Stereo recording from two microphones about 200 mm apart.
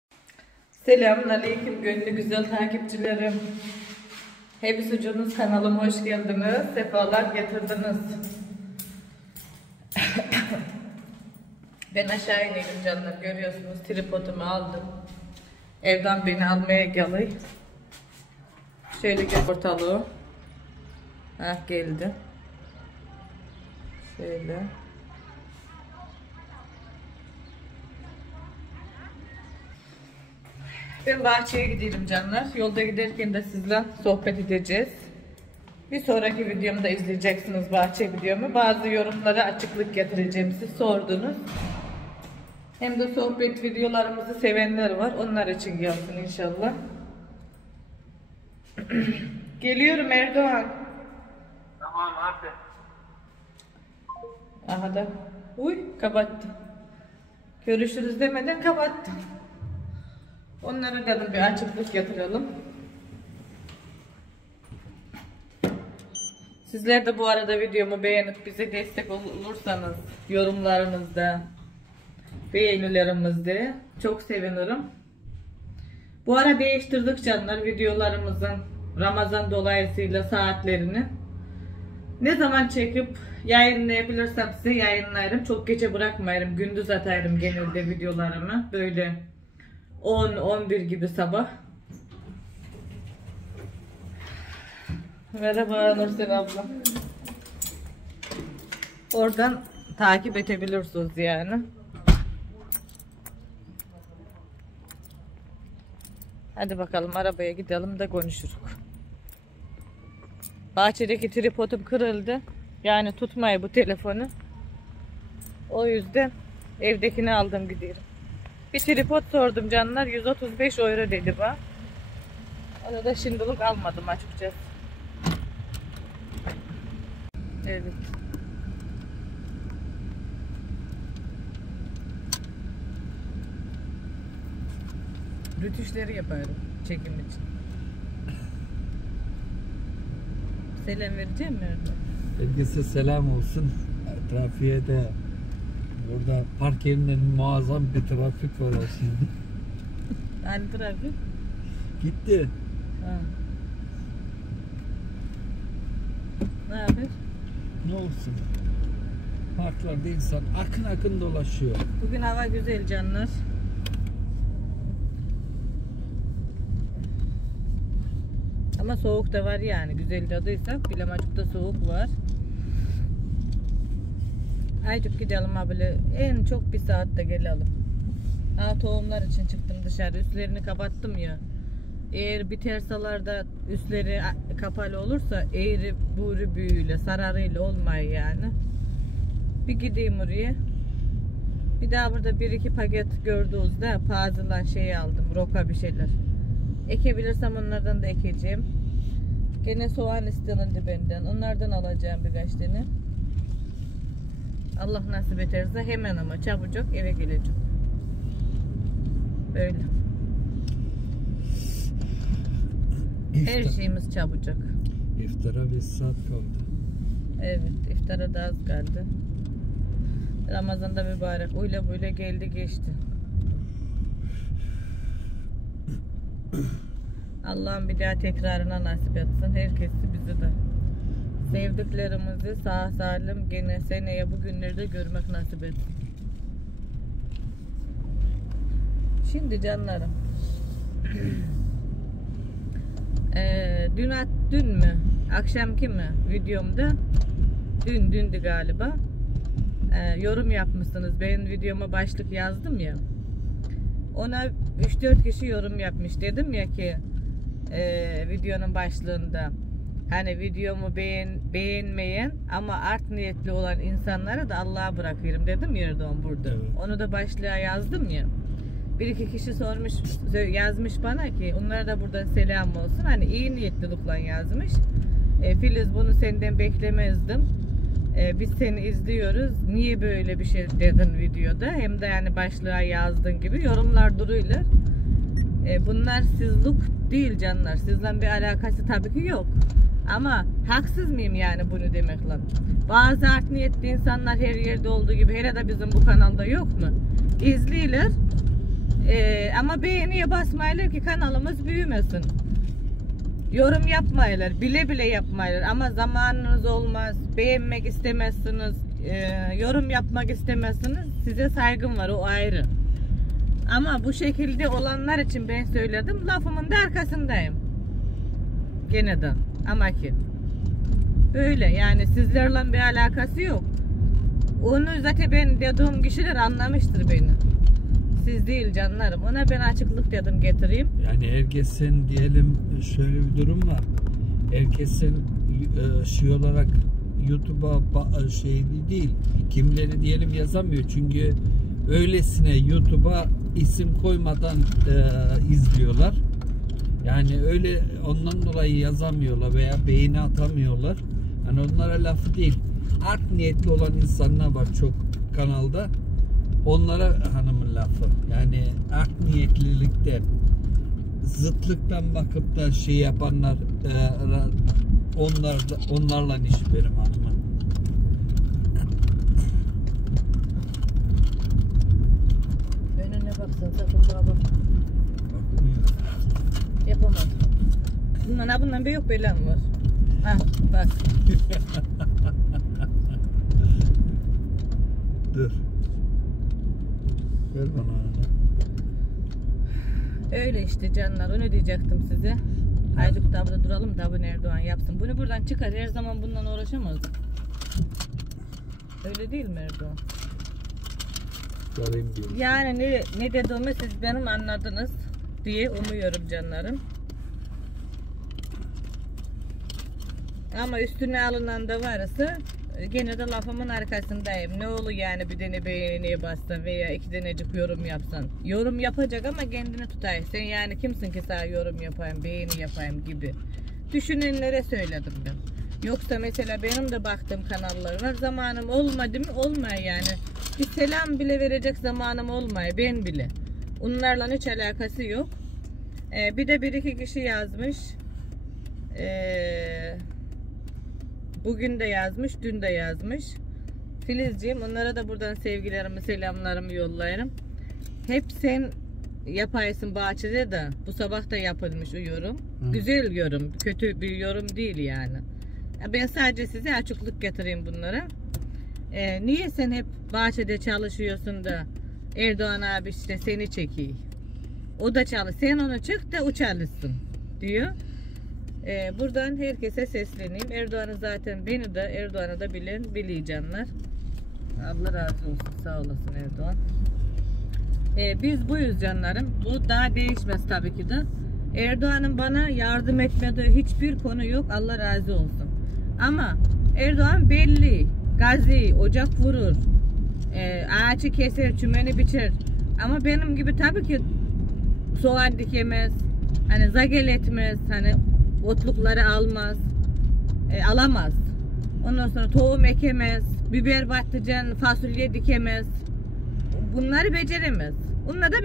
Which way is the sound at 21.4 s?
15° left (ahead or behind).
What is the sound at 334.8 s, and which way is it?
Speech, 25° left (ahead or behind).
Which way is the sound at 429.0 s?
5° right (ahead or behind).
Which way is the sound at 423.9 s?
Centre (ahead or behind).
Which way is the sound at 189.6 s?
10° right (ahead or behind).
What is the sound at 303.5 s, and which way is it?
Speech, 5° right (ahead or behind).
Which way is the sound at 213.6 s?
10° right (ahead or behind).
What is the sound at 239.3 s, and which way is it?
Speech, 15° right (ahead or behind).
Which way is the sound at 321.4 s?
5° right (ahead or behind).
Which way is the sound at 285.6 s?
10° right (ahead or behind).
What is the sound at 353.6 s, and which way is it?
Speech, 30° left (ahead or behind).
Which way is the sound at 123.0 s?
20° left (ahead or behind).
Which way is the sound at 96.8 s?
40° left (ahead or behind).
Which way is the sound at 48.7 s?
10° left (ahead or behind).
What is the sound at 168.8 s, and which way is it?
Speech, 10° right (ahead or behind).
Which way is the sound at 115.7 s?
20° left (ahead or behind).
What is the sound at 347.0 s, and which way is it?
Speech, 25° left (ahead or behind).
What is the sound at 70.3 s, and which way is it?
A man's voice, centre (ahead or behind).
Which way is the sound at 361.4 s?
30° left (ahead or behind).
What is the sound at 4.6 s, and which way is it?
A man's voice, 5° left (ahead or behind).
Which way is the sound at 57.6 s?
5° left (ahead or behind).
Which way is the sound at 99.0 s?
20° left (ahead or behind).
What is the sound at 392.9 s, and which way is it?
Speech, 10° right (ahead or behind).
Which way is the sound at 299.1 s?
5° right (ahead or behind).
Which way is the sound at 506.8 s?
5° right (ahead or behind).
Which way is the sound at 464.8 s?
Centre (ahead or behind).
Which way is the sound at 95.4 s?
5° left (ahead or behind).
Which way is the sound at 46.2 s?
10° left (ahead or behind).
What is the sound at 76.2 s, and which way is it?
A man's voice, 5° left (ahead or behind).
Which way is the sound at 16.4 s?
15° left (ahead or behind).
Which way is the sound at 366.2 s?
25° left (ahead or behind).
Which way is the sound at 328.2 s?
5° right (ahead or behind).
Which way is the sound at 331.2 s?
30° left (ahead or behind).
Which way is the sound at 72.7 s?
10° left (ahead or behind).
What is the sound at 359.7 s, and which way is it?
Speech, 30° left (ahead or behind).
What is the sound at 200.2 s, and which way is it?
Speech, 15° right (ahead or behind).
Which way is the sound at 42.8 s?
20° left (ahead or behind).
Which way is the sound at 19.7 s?
20° left (ahead or behind).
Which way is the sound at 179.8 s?
10° right (ahead or behind).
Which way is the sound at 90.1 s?
5° left (ahead or behind).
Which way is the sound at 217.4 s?
10° right (ahead or behind).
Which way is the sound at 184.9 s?
5° right (ahead or behind).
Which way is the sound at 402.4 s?
10° right (ahead or behind).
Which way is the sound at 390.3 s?
15° right (ahead or behind).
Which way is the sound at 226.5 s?
35° left (ahead or behind).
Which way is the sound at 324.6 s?
5° right (ahead or behind).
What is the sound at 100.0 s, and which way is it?
Speech, centre (ahead or behind).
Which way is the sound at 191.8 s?
10° right (ahead or behind).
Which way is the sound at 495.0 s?
5° right (ahead or behind).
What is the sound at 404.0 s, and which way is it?
Speech, 10° left (ahead or behind).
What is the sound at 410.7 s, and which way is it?
Speech, 5° right (ahead or behind).